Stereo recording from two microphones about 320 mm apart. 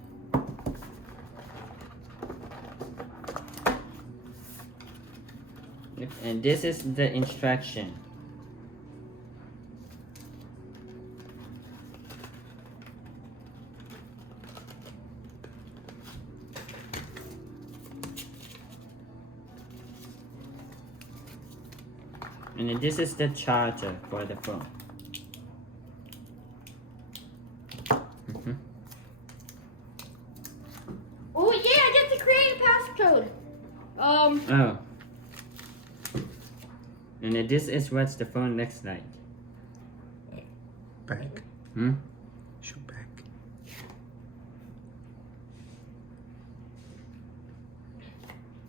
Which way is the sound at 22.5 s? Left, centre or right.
Centre.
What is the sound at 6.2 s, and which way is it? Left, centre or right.
Speech, centre.